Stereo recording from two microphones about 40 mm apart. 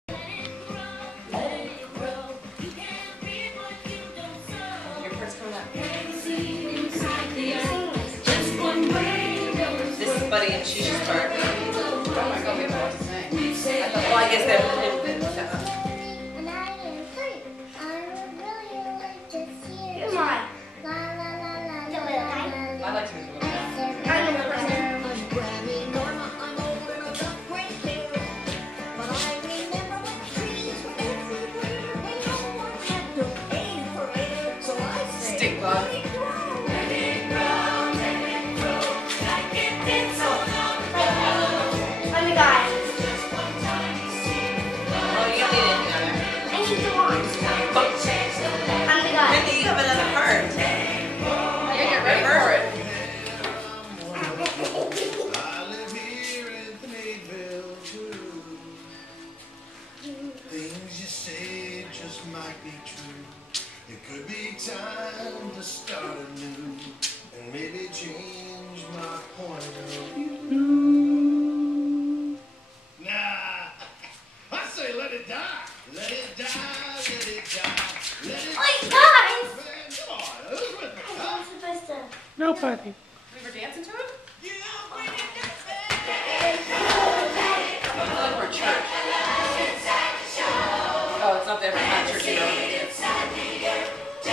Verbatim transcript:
Your purse coming up. This is Buddy and Shisha's part. Oh my god, we have more to say. I thought, well, I guess they're. And I am free. I would really like to see you. Come on. La la la la. The little guy. I like to do the little guy. I'm in the person. Stick bug. Time to start anew and maybe change my point of view. Nah, I say let it die. Let it die, let it die. Let it die. Guys! Come on, who's with me? Huh? I'm supposed to. Nobody. We were dancing to it? Yeah, I'm like we're church. Oh, it's not the every church, you know.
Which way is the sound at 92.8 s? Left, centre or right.
Left.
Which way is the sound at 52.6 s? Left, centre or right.
Left.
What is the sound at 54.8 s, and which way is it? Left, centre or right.
Bird, centre.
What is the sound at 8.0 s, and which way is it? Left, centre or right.
Music, left.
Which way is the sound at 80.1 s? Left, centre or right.
Centre.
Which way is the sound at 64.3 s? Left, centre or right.
Centre.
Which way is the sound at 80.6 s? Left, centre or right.
Left.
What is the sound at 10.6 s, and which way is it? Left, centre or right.
Music, centre.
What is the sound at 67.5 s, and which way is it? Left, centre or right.
Music, left.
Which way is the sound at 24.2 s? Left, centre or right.
Centre.